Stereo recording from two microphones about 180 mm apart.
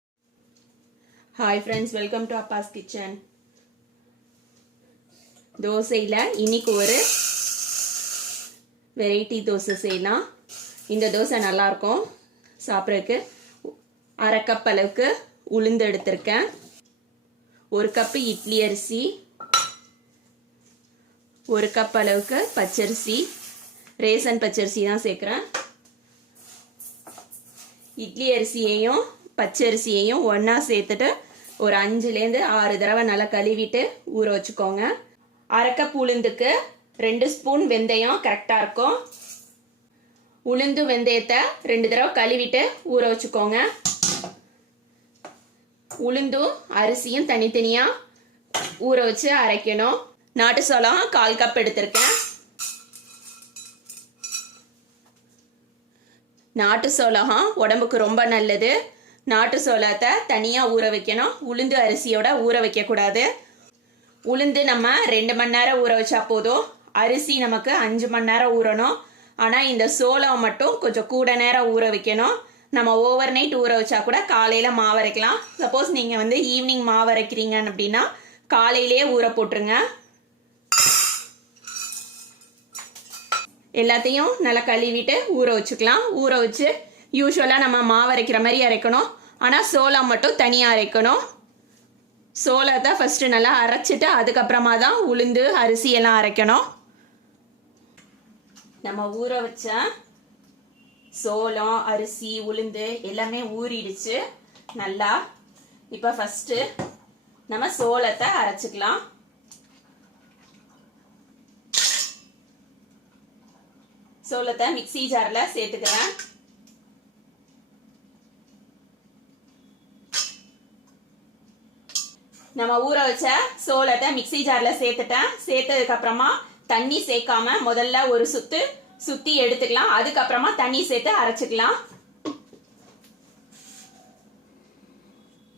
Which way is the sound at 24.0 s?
65° right (ahead or behind).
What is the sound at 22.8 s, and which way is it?
A woman's voice, 65° right (ahead or behind).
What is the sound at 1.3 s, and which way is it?
A woman's voice, 55° right (ahead or behind).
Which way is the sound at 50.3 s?
65° right (ahead or behind).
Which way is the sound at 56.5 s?
65° right (ahead or behind).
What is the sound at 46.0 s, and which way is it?
Speech, 50° right (ahead or behind).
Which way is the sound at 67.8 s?
60° right (ahead or behind).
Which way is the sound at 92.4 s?
65° right (ahead or behind).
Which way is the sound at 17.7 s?
60° right (ahead or behind).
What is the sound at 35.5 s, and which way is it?
Speech, 45° right (ahead or behind).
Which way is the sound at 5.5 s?
55° right (ahead or behind).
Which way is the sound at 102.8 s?
15° left (ahead or behind).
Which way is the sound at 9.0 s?
60° right (ahead or behind).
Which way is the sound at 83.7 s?
60° right (ahead or behind).